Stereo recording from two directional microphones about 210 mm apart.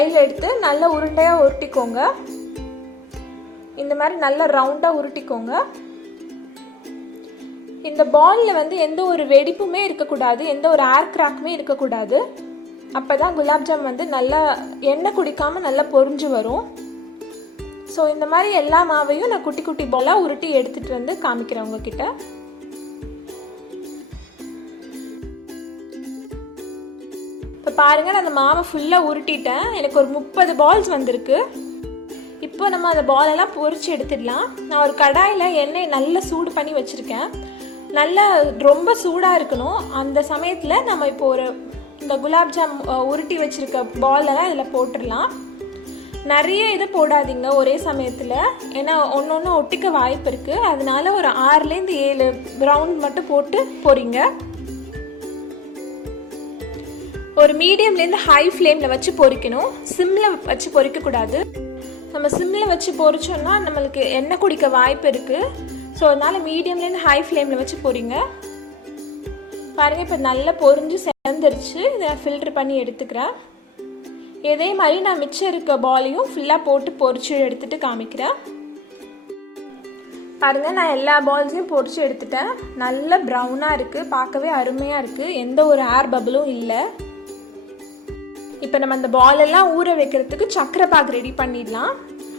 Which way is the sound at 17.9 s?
20° left (ahead or behind).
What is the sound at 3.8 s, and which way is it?
A woman's voice, 15° left (ahead or behind).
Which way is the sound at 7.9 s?
20° left (ahead or behind).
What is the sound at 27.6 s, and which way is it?
Speech, 20° left (ahead or behind).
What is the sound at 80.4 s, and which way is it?
A woman's voice, 15° left (ahead or behind).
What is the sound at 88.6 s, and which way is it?
A woman's voice, 25° left (ahead or behind).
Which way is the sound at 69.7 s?
25° left (ahead or behind).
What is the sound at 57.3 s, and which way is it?
A woman's voice, 35° left (ahead or behind).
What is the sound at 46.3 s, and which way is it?
A woman's voice, 30° left (ahead or behind).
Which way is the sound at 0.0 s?
15° left (ahead or behind).